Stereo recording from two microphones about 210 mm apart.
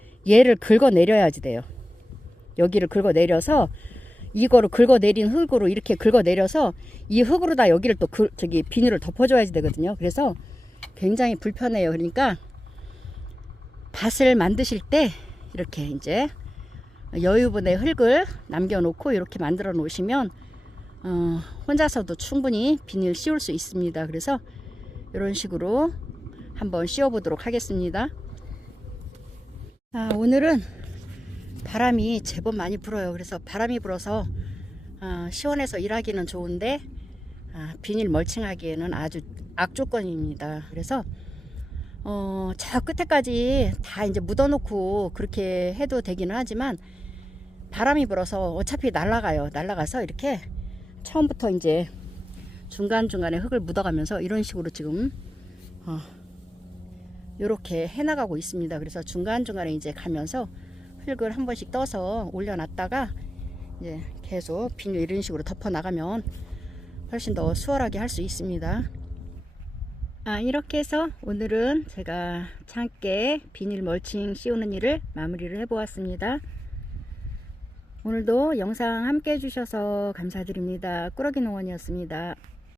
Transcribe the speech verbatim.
얘를 긁어내려야지 돼요. 여기를 긁어내려서 이거를 긁어내린 흙으로 이렇게 긁어내려서 이 흙으로다 여기를 또 그, 저기 비닐을 덮어줘야지 되거든요. 그래서 굉장히 불편해요. 그러니까 밭을 만드실 때 이렇게 이제 여유분의 흙을 남겨놓고 이렇게 만들어 놓으시면 어, 혼자서도 충분히 비닐 씌울 수 있습니다. 그래서 이런 식으로 한번 씌워 보도록 하겠습니다. 아, 오늘은 바람이 제법 많이 불어요. 그래서 바람이 불어서 아, 시원해서 일하기는 좋은데 아, 비닐 멀칭하기에는 아주 악조건입니다. 그래서 어, 저 끝에까지 다 이제 묻어놓고 그렇게 해도 되기는 하지만 바람이 불어서 어차피 날아가요. 날아가서 이렇게 처음부터 이제 중간중간에 흙을 묻어가면서 이런 식으로 지금 어, 이렇게 해나가고 있습니다. 그래서 중간중간에 이제 가면서 흙을 한 번씩 떠서 올려놨다가 이제 계속 비닐 이런 식으로 덮어 나가면 훨씬 더 수월하게 할 수 있습니다. 아, 이렇게 해서 오늘은 제가 창께 비닐 멀칭 씌우는 일을 마무리를 해 보았습니다. 오늘도 영상 함께 해주셔서 감사드립니다. 꾸러기 농원이었습니다.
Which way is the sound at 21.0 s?
Centre (ahead or behind).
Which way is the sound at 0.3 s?
5° left (ahead or behind).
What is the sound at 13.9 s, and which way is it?
Speech, centre (ahead or behind).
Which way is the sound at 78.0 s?
10° left (ahead or behind).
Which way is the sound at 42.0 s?
5° right (ahead or behind).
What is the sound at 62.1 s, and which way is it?
Speech, 5° right (ahead or behind).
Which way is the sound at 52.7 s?
5° right (ahead or behind).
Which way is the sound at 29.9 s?
5° right (ahead or behind).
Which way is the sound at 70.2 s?
5° left (ahead or behind).